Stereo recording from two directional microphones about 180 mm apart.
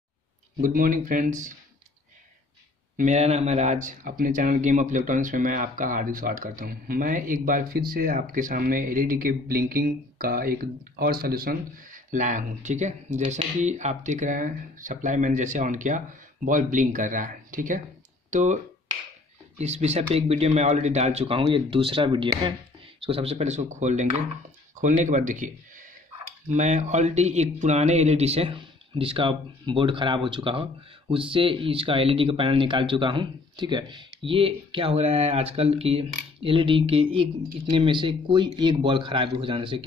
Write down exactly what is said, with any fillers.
Good morning friends, मेरा नाम है राज। अपने चैनल गेम ऑफ इलेक्ट्रॉनिक्स में मैं आपका हार्दिक स्वागत करता हूं। मैं एक बार फिर से आपके सामने एलईडी के ब्लिंकिंग का एक और सलूशन लाया हूं। ठीक है, जैसा कि आप देख रहे हैं, सप्लाई मैंने जैसे ऑन किया बॉल ब्लिंक कर रहा है। ठीक है, तो इस विषय पे एक वीडियो मैं ऑलरेडी डाल चुका हूँ, ये दूसरा वीडियो है। इसको सबसे पहले इसको खोल लेंगे। खोलने के बाद देखिए, मैं ऑलरेडी एक पुराने एलईडी से जिसका बोर्ड ख़राब हो चुका हो उससे इसका एलईडी का पैनल निकाल चुका हूं। ठीक है, ये क्या हो रहा है आजकल कि एलईडी के एक इतने में से कोई एक बॉल ख़राब हो जाने से क्या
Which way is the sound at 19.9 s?
35° right (ahead or behind).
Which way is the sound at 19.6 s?
35° right (ahead or behind).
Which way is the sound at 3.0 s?
40° right (ahead or behind).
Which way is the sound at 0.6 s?
50° right (ahead or behind).